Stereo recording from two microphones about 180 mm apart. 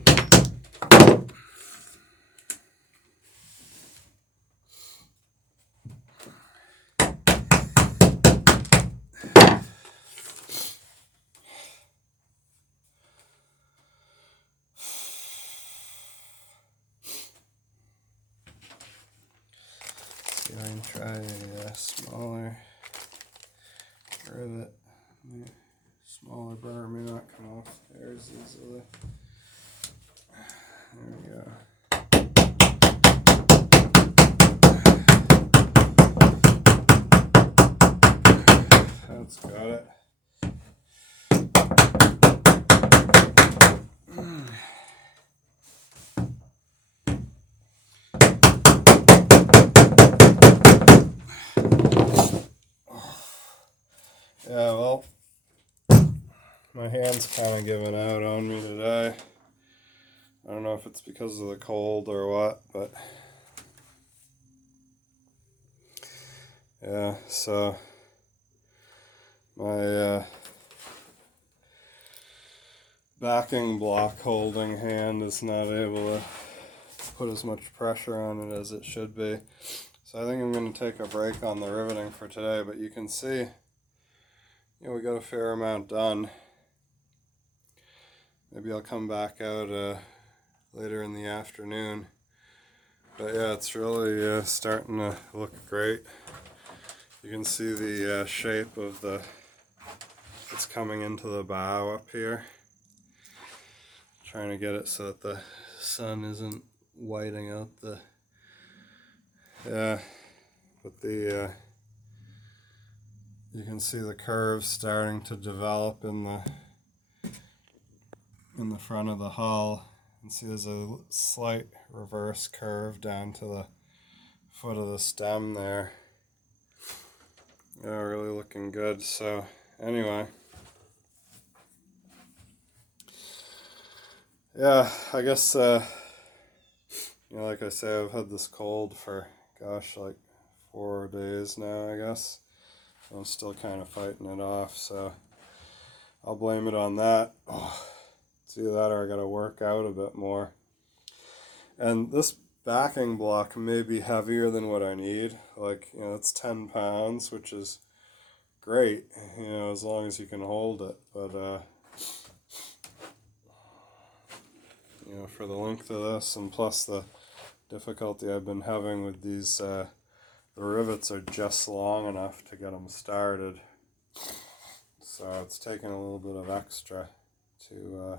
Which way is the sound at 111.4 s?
15° left (ahead or behind).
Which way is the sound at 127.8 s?
10° left (ahead or behind).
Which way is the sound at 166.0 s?
20° left (ahead or behind).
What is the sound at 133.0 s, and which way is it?
Rub, 25° left (ahead or behind).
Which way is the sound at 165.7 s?
Centre (ahead or behind).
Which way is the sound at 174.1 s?
30° left (ahead or behind).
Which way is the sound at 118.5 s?
30° left (ahead or behind).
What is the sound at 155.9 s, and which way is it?
Speech, 30° left (ahead or behind).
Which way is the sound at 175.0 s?
30° left (ahead or behind).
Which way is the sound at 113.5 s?
20° left (ahead or behind).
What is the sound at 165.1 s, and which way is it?
Speech, 10° right (ahead or behind).